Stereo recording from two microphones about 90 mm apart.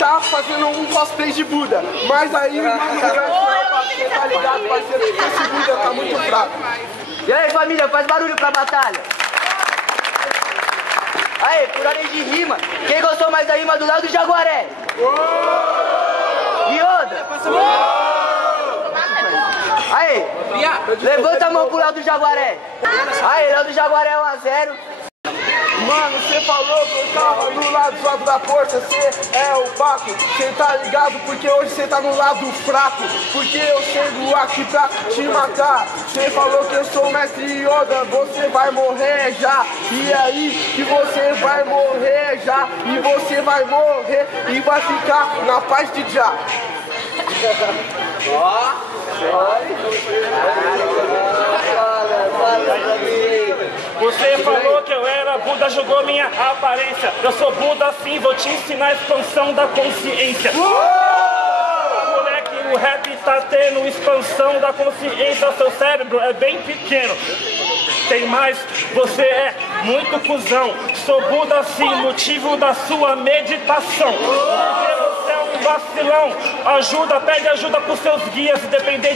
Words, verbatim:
tá fazendo um cosplay de Buda. Mas aí, mano, você tá ligado, parceiro? Esse Buda tá muito fraco. E aí, família, faz barulho pra batalha. Aí, por ordem de rima, quem gostou mais da rima do Léo do Jaguaré? E outra? Aí, levanta a mão pro Léo do Jaguaré. Aí, Léo do Jaguaré um a zero. Mano, você falou que eu tava no lado suave da força, você é o Paco, você tá ligado? Porque hoje você tá no lado fraco, porque eu chego aqui pra te matar. Você falou que eu sou o mestre Yoda, você vai morrer já. E aí que você vai morrer já, e você vai morrer e vai ficar na paz de já. Ó, você falou que eu era Buda, jogou minha aparência. Eu sou Buda sim, vou te ensinar a expansão da consciência. Uou! Moleque, o rap tá tendo expansão da consciência. Seu cérebro é bem pequeno. Tem mais, você é muito cuzão. Sou Buda sim, motivo da sua meditação. Porque você é um vacilão. Ajuda, pede ajuda pros seus guias, independente.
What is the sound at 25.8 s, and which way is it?
Speech, 25° left (ahead or behind).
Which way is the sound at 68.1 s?
15° right (ahead or behind).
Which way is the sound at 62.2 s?
15° right (ahead or behind).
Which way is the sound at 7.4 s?
10° left (ahead or behind).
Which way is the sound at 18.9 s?
20° right (ahead or behind).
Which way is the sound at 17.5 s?
15° right (ahead or behind).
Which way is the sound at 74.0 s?
20° left (ahead or behind).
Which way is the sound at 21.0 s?
20° left (ahead or behind).